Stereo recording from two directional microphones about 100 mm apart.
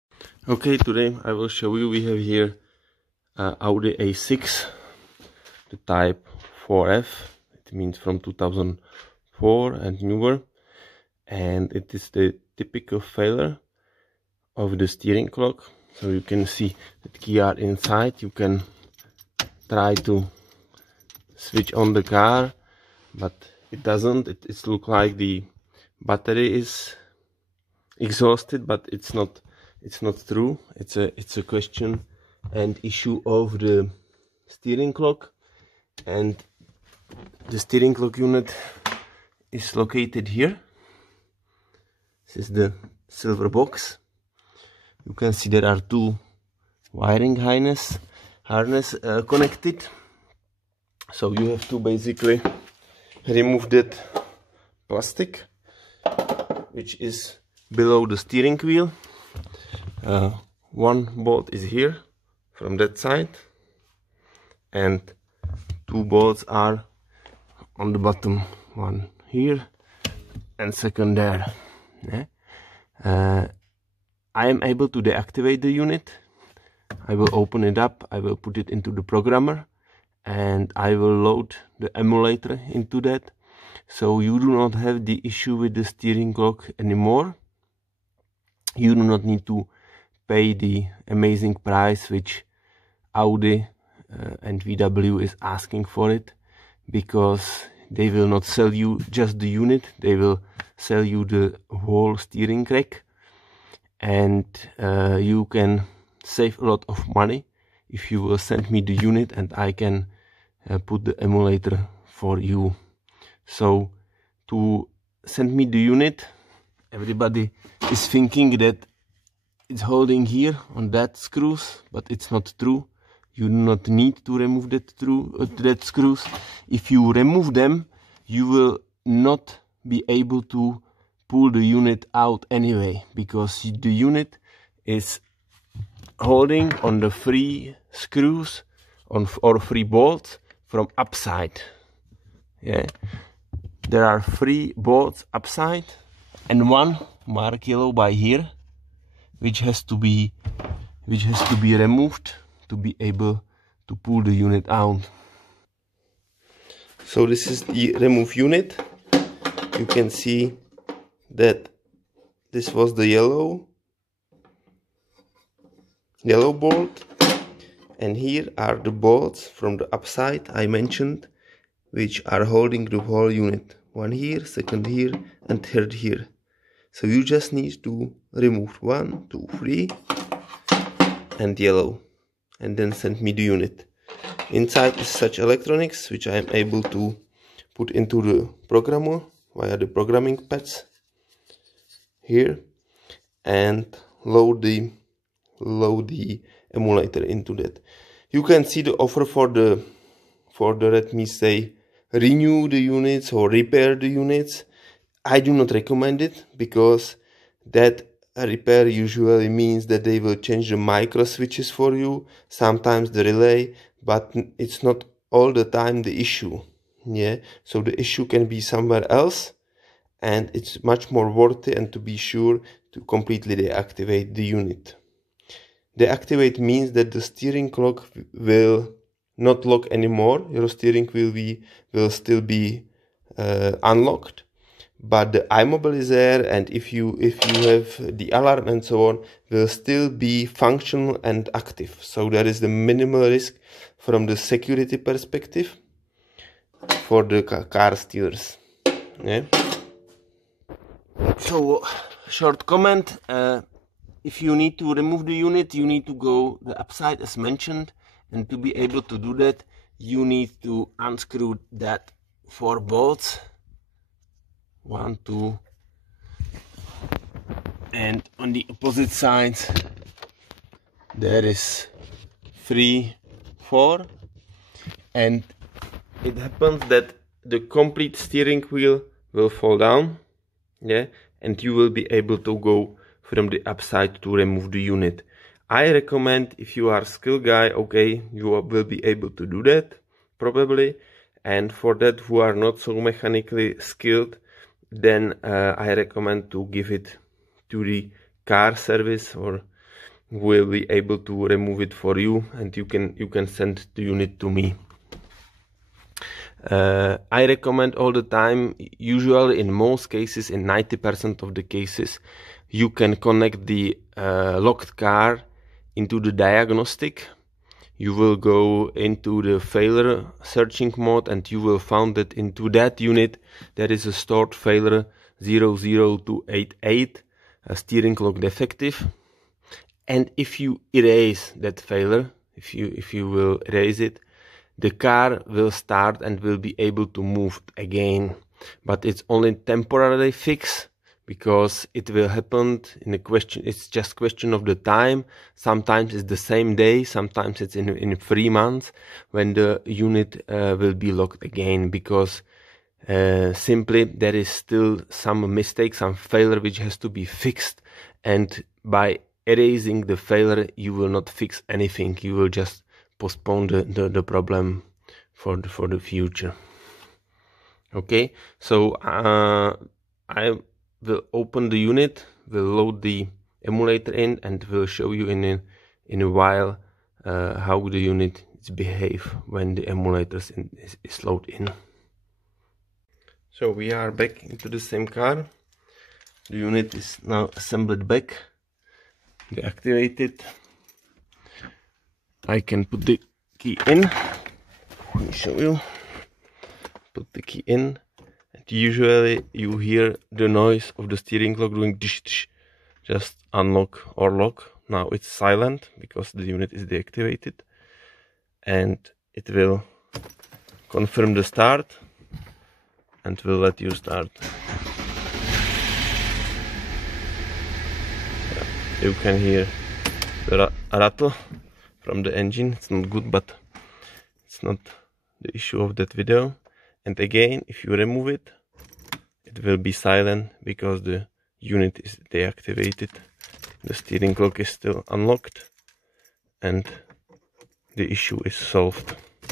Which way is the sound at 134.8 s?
20° left (ahead or behind).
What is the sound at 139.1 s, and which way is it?
Speech, 5° left (ahead or behind).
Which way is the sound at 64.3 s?
15° right (ahead or behind).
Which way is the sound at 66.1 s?
25° right (ahead or behind).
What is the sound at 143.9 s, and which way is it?
Speech, 25° right (ahead or behind).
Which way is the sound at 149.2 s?
75° right (ahead or behind).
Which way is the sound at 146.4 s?
90° right.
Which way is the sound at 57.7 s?
20° right (ahead or behind).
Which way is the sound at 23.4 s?
20° right (ahead or behind).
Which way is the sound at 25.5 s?
5° left (ahead or behind).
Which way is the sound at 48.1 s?
50° right (ahead or behind).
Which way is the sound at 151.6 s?
40° right (ahead or behind).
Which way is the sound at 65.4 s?
5° right (ahead or behind).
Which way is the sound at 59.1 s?
55° right (ahead or behind).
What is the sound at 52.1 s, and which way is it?
Speech, 10° right (ahead or behind).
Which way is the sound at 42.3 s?
30° right (ahead or behind).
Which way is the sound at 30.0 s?
30° right (ahead or behind).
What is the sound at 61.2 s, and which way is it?
Speech, 25° right (ahead or behind).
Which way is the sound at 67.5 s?
20° right (ahead or behind).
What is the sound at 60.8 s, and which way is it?
Speech, 50° right (ahead or behind).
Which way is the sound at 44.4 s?
40° right (ahead or behind).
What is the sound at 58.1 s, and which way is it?
Speech, centre (ahead or behind).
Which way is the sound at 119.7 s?
45° right (ahead or behind).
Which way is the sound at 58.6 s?
20° right (ahead or behind).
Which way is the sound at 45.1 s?
40° right (ahead or behind).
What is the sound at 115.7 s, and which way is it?
Speech, 10° right (ahead or behind).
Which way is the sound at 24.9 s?
15° right (ahead or behind).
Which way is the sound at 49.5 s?
25° right (ahead or behind).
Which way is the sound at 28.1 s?
5° left (ahead or behind).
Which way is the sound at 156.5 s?
10° right (ahead or behind).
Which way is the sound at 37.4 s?
40° right (ahead or behind).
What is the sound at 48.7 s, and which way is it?
Speech, 35° right (ahead or behind).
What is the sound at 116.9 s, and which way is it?
Speech, 35° right (ahead or behind).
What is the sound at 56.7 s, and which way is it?
Speech, 40° right (ahead or behind).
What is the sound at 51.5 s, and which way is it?
Speech, 10° left (ahead or behind).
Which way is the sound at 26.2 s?
Centre (ahead or behind).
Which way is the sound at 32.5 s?
55° right (ahead or behind).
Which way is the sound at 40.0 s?
Centre (ahead or behind).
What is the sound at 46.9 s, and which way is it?
Speech, 40° right (ahead or behind).